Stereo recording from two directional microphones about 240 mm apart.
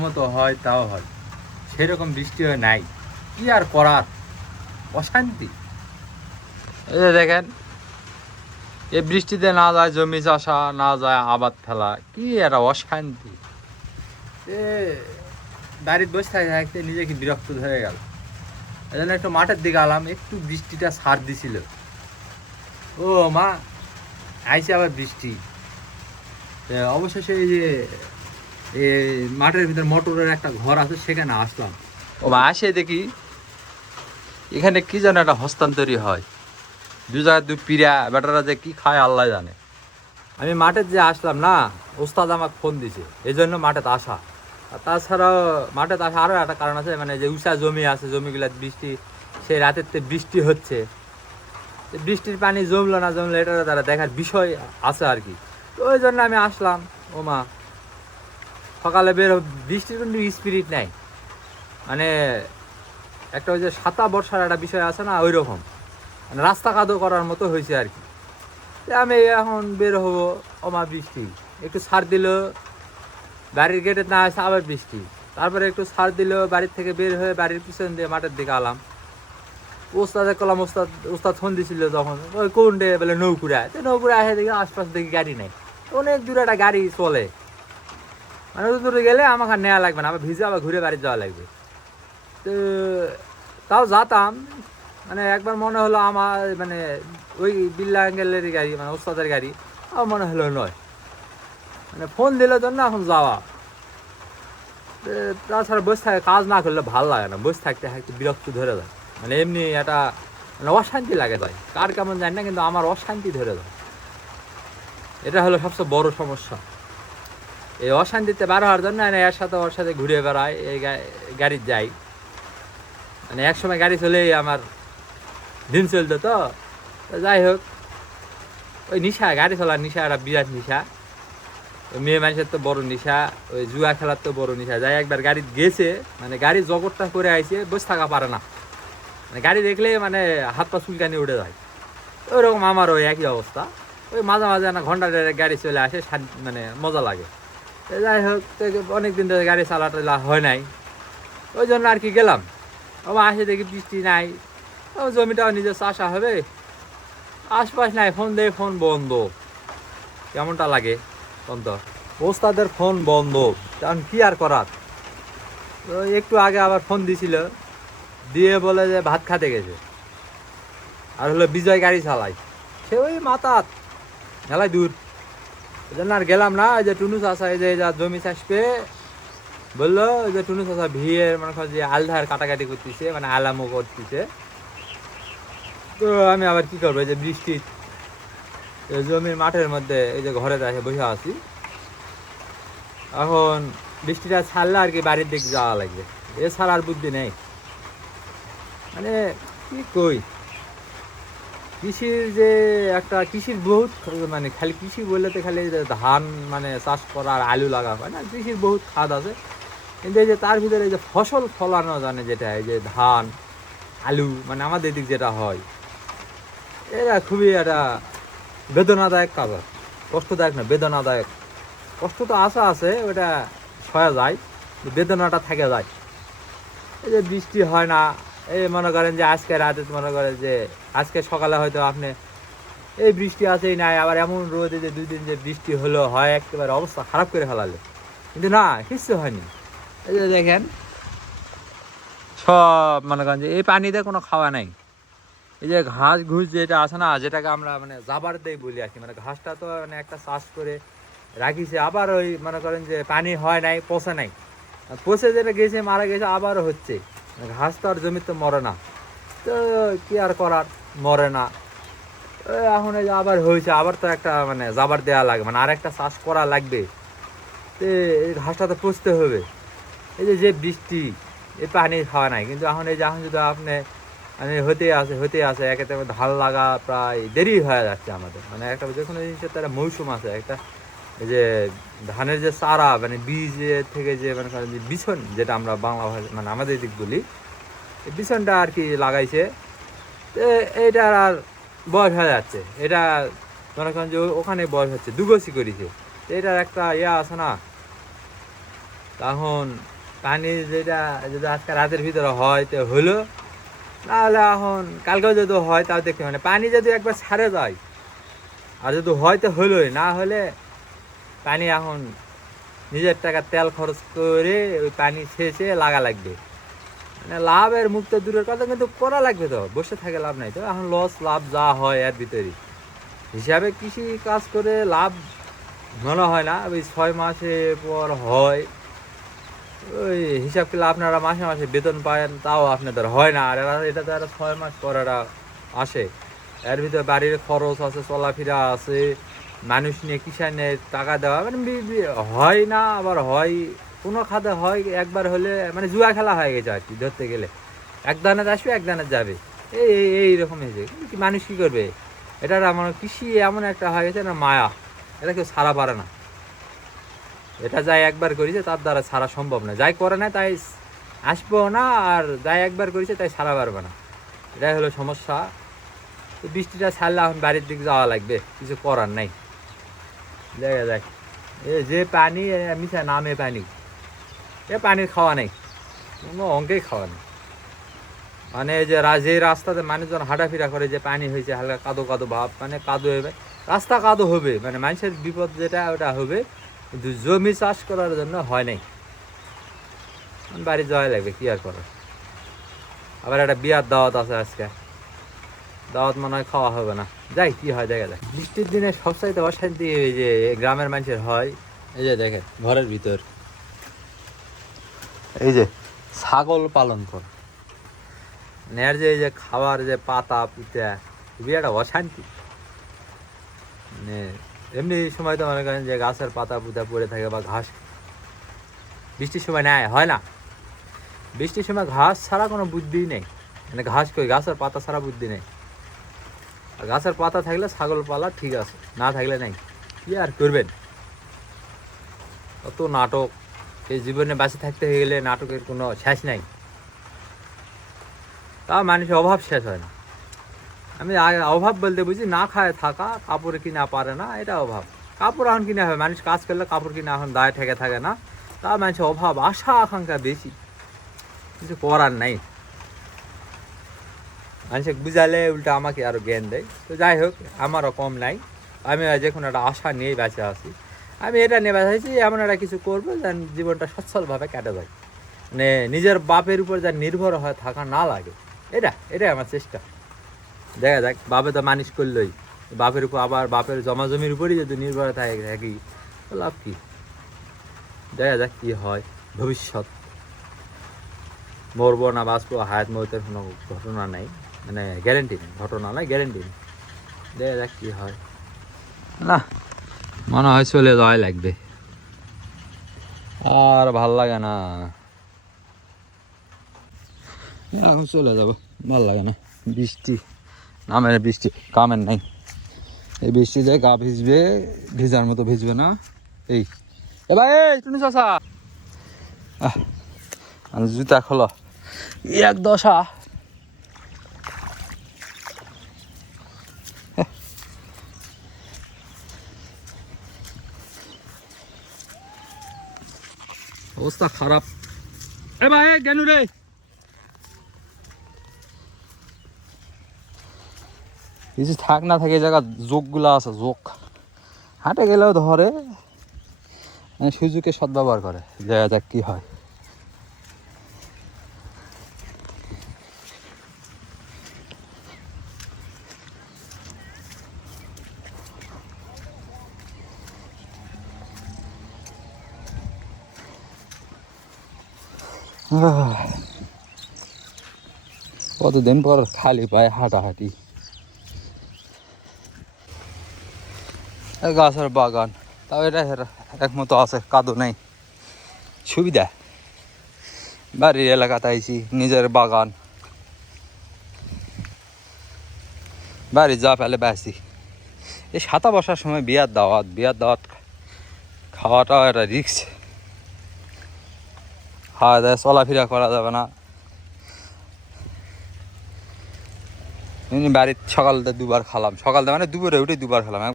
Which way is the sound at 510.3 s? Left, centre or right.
Centre.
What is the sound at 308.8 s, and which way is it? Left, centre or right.
Speech, centre.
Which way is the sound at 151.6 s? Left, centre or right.
Centre.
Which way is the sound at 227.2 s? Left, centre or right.
Centre.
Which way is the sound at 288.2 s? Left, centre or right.
Centre.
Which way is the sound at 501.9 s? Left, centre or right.
Right.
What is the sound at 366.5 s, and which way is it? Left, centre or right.
Speech, centre.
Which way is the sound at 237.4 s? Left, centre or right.
Centre.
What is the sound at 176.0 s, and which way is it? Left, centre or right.
Speech, centre.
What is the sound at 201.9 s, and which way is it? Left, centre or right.
Speech, centre.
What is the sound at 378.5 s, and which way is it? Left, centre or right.
Speech, centre.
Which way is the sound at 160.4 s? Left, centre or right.
Centre.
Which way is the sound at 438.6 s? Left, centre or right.
Centre.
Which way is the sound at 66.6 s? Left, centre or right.
Centre.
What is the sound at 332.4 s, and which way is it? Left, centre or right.
Speech, centre.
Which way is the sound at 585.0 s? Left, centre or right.
Centre.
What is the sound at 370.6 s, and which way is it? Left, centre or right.
Speech, centre.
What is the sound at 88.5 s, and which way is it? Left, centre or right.
Speech, centre.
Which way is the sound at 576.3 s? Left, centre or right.
Centre.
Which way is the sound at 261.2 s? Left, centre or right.
Centre.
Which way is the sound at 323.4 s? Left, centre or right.
Centre.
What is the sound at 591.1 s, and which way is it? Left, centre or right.
Speech, centre.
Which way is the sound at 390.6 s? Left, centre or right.
Centre.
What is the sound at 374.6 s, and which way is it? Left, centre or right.
Speech, centre.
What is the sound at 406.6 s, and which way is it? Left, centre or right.
Speech, left.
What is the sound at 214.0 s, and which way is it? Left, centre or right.
Speech, centre.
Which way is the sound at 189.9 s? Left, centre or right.
Centre.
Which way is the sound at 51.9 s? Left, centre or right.
Centre.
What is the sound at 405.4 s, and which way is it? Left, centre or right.
Speech, centre.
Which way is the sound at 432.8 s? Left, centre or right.
Centre.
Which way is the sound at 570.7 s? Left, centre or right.
Centre.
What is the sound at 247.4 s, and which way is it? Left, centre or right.
A man's voice, left.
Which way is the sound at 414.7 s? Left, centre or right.
Centre.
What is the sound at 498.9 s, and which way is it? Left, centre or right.
Speech, right.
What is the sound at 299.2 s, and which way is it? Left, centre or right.
Speech, centre.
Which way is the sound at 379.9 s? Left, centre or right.
Centre.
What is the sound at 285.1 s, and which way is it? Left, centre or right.
Speech, centre.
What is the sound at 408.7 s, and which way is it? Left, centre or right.
Speech, centre.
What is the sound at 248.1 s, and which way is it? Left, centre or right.
Speech, centre.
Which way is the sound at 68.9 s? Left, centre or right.
Centre.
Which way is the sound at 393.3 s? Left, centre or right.
Centre.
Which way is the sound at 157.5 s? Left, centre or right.
Centre.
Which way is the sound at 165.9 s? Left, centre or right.
Centre.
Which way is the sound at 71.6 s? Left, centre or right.
Centre.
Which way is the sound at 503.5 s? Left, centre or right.
Right.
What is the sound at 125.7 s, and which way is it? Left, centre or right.
Speech, centre.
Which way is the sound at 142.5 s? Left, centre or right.
Centre.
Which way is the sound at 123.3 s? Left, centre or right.
Centre.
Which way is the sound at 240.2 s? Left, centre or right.
Left.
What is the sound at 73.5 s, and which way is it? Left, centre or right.
Speech, centre.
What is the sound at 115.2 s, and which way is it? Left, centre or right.
Speech, centre.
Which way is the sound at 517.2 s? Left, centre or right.
Centre.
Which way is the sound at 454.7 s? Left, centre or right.
Centre.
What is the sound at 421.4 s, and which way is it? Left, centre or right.
Speech, centre.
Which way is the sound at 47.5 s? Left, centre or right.
Centre.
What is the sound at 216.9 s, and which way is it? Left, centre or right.
Speech, centre.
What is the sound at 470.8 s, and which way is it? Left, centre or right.
Speech, centre.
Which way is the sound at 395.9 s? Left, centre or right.
Centre.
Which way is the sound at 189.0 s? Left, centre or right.
Centre.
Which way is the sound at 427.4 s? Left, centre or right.
Centre.